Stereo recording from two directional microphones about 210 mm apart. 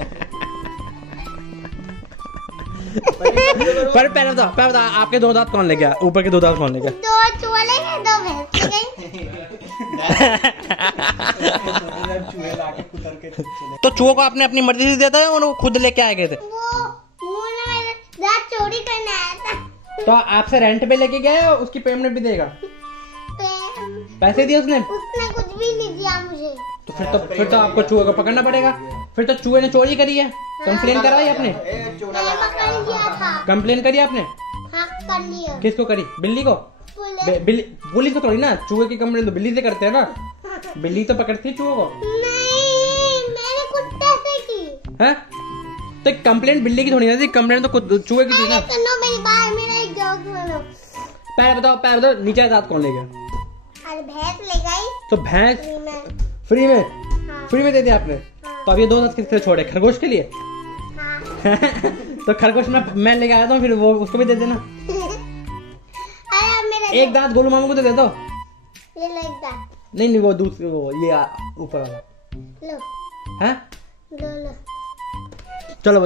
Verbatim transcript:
पर पहले बता, पहले बता आपके दो दांत कौन ले गया? ऊपर के दो दांत कौन ले गया? दो चूहे हैं, दो भैंस गई। तो चूहों को आपने अपनी मर्जी से देता है, वो खुद लेके आए गए थे? वो मेरे दांत चोरी करने आया था। तो आपसे रेंट पे लेके गया है, उसकी पेमेंट भी देगा? पैसे दिए उसने? उसने कुछ भी नहीं दिया मुझे। तो फिर तो फिर तो आपको चूहे को पकड़ना पड़ेगा। फिर तो चूहे ने चोरी करी है। कंप्लेन कराई आपने? कंप्लेन करी आपने? हाँ, कर लिया। किसको करी? बिल्ली को? बिल्ली पुलिस को थोड़ी ना, चूहे की कंप्लेन तो बिल्ली से करते हैं ना। बिल्ली तो पकड़ती है चूहे को। नहीं, मैंने कुत्ते से की है। तो कंप्लेन बिल्ली की थोड़ी ना थी, कंप्लेन तो चूहे की थी ना। मेरी बात, मेरा एक जोक सुनो। पैर बताओ, पैर बताओ, नीचे दांत कौन ले गया? अरे भैंस ले गई। तो भैंस फ्री में? हाँ। फ्री में दे दिया आपने? हाँ। तो अब ये दो दांत किसके छोड़े? खरगोश के लिए? हाँ। तो खरगोश में मैं लेके आया था, फिर वो उसको भी दे देना। अरे एक दांत गोलू मामू को दे दे दो। ये लो एक दांत। नहीं नहीं, वो दूसरी, वो ये ऊपर वाला लो। हैं? लो लो। चलो।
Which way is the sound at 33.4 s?
50° left (ahead or behind).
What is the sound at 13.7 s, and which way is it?
A man's voice, 40° left (ahead or behind).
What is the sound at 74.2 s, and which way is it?
A child's voice, 15° left (ahead or behind).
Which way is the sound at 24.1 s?
45° left (ahead or behind).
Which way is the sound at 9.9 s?
25° left (ahead or behind).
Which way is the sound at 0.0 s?
35° left (ahead or behind).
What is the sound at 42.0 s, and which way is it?
Child singing, 25° left (ahead or behind).